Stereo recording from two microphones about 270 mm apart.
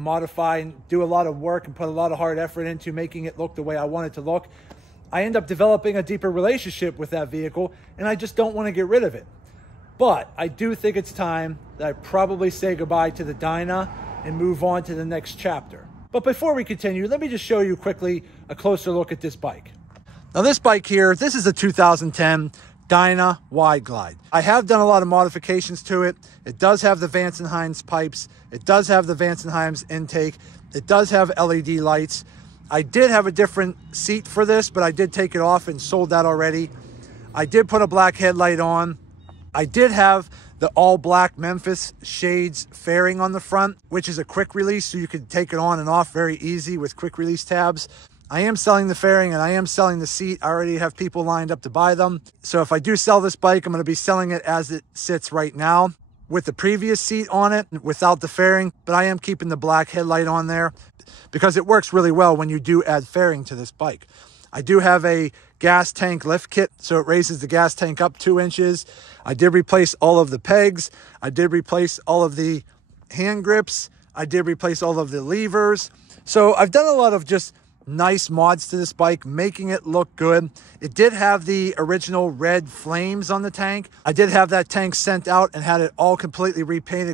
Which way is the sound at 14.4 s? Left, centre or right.
Centre.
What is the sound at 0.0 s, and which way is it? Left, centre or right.
Speech, centre.